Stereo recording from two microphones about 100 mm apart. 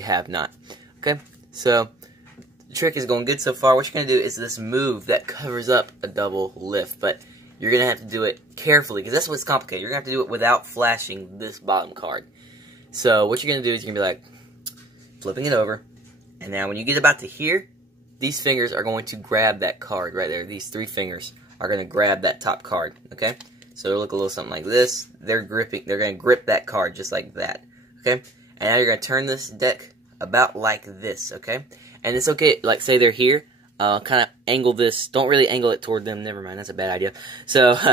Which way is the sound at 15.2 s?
40° right (ahead or behind).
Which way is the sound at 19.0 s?
35° right (ahead or behind).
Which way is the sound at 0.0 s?
45° right (ahead or behind).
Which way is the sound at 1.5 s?
40° right (ahead or behind).